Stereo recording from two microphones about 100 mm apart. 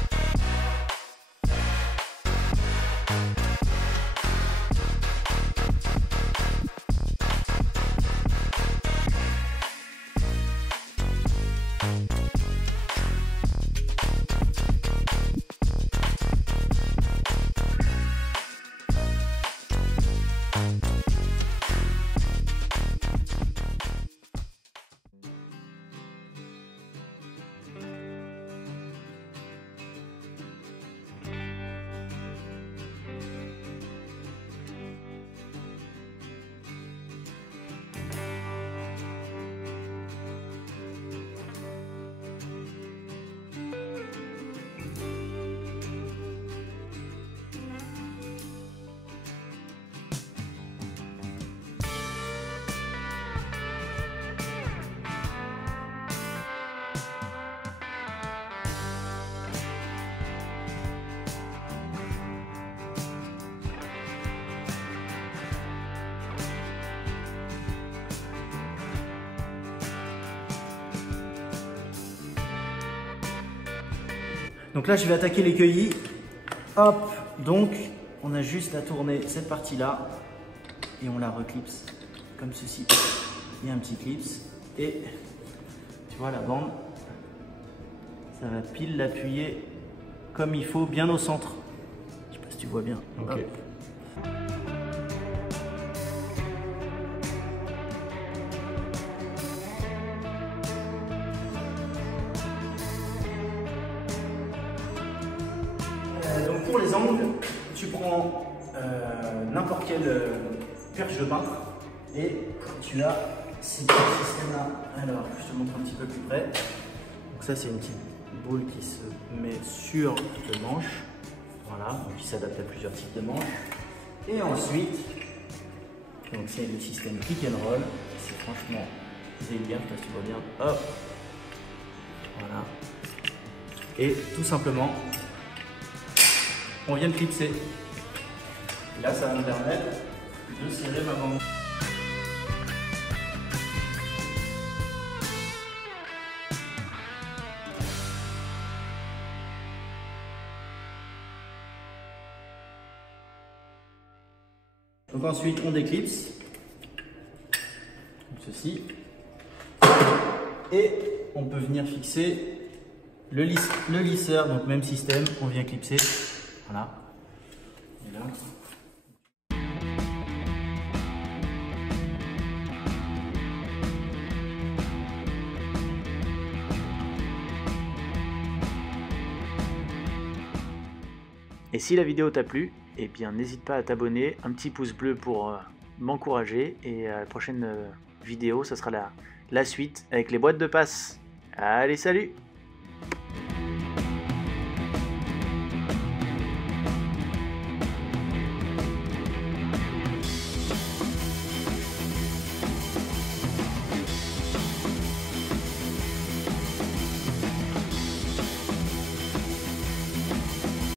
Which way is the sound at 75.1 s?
25° left (ahead or behind).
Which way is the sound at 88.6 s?
5° left (ahead or behind).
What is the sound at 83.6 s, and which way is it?
A man's voice, 20° left (ahead or behind).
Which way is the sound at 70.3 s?
Centre (ahead or behind).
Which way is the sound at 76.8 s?
25° left (ahead or behind).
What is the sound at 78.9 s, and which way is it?
A man's voice, 5° left (ahead or behind).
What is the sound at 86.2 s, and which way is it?
A man's voice, centre (ahead or behind).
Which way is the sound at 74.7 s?
10° left (ahead or behind).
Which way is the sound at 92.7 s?
15° left (ahead or behind).